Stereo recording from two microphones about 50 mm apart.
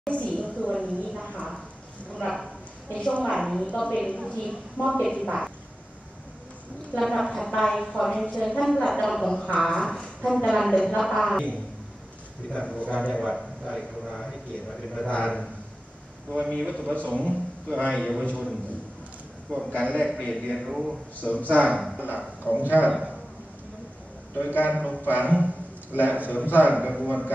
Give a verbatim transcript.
ที่สี่ก็คือวันนี้นะคะสำหรับในช่วงบ่ายนี้ก็เป็นพิธีมอบเกียรติบัตรลำดับถัดไปขอเรียนเชิญท่านประหลัดจังหวัดสงขลาท่านจรัญเดินพระปางที่ท่านผู้การจังหวัดได้กรุณาให้เกียรติมาเป็นประธานโดยมีวัตถุประสงค์เพื่อให้เยาวชนร่วมกันแลกเปลี่ยนเรียนรู้เสริมสร้างหลักของชาติโดยการปลูกฝังและเสริมสร้างกระบวนการ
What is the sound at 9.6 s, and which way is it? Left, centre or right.
A woman's voice, centre.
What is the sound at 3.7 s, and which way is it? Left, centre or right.
A woman's voice, centre.